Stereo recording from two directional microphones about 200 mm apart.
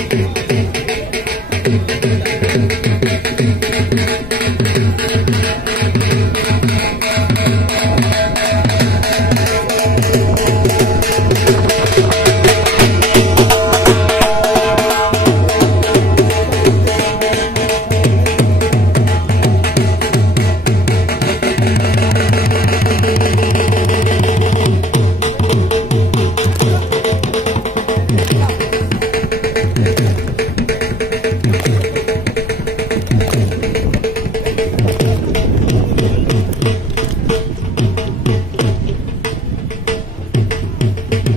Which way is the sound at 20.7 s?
50° left (ahead or behind).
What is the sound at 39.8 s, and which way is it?
Music, 40° left (ahead or behind).